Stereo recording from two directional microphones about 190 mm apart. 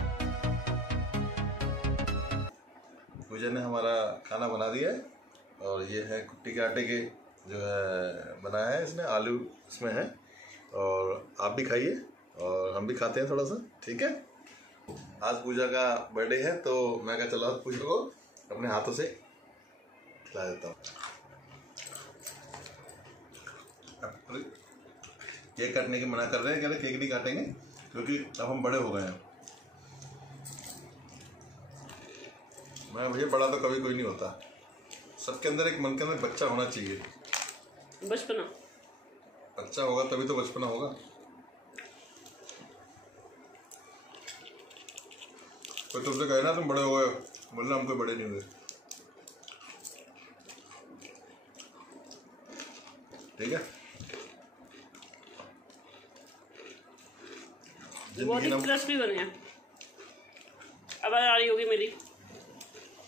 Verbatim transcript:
पूजा ने हमारा खाना बना दिया है और ये है कुट्टी के आटे के जो है बनाया है इसने, आलू इसमें है और आप भी खाइए और हम भी खाते हैं थोड़ा सा, ठीक है। आज पूजा का बर्थडे है तो मैं क्या चला पूजा को अपने हाथों से खिला देता हूँ। केक काटने की मना कर रहे हैं, कह रहे केक नहीं काटेंगे क्योंकि अब हम बड़े हो गए हैं। मैं भैया बड़ा तो कभी कोई नहीं होता, सबके अंदर एक मन के अंदर बच्चा होना चाहिए, बचपना। बच्चा होगा तभी तो बचपना होगा। कोई तुमसे कहे ना तुम बड़े हो गए, बोलना हम कोई बड़े नहीं हुए, ठीक है। बहुत ही क्रिस्पी बन गया। अब आ रही होगी मेरी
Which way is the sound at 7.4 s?
25° right (ahead or behind).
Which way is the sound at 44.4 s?
35° right (ahead or behind).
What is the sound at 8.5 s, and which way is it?
A man's voice, 10° right (ahead or behind).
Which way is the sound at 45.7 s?
30° right (ahead or behind).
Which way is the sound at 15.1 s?
15° right (ahead or behind).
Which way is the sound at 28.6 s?
15° right (ahead or behind).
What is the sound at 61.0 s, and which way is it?
A man's voice, 10° left (ahead or behind).